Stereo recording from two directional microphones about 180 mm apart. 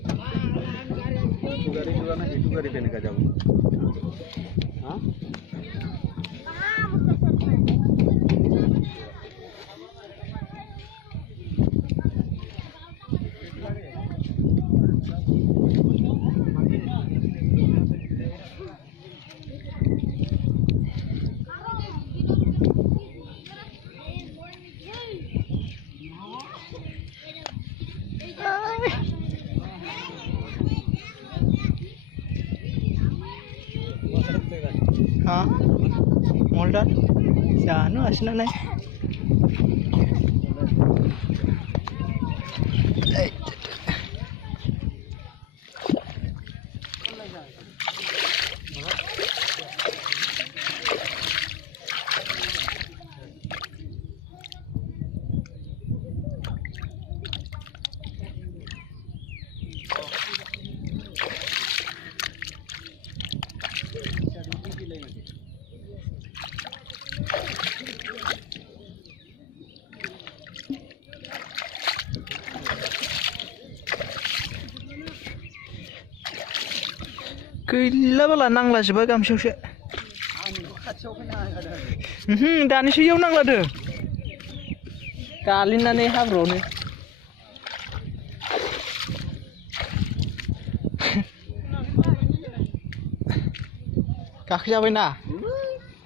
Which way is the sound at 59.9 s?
55° left (ahead or behind).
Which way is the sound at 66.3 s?
60° left (ahead or behind).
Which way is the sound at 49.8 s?
50° left (ahead or behind).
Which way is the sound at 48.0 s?
55° left (ahead or behind).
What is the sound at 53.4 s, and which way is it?
Drip, 60° left (ahead or behind).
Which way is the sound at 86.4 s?
30° left (ahead or behind).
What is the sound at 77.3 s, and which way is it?
A man's voice, 20° left (ahead or behind).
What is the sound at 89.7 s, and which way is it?
Boat, 60° left (ahead or behind).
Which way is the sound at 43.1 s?
25° right (ahead or behind).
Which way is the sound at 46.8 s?
60° left (ahead or behind).